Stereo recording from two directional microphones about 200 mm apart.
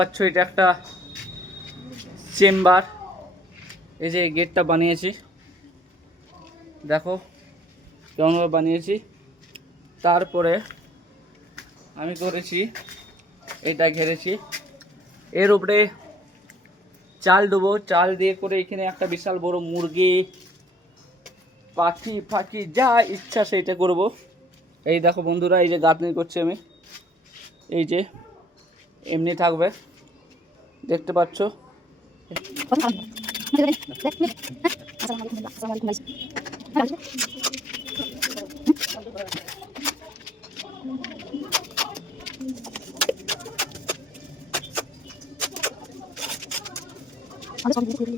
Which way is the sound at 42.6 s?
5° left (ahead or behind).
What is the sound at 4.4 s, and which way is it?
Speech, 30° right (ahead or behind).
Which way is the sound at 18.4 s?
35° right (ahead or behind).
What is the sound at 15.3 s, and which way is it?
Speech, 10° right (ahead or behind).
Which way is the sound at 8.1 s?
30° right (ahead or behind).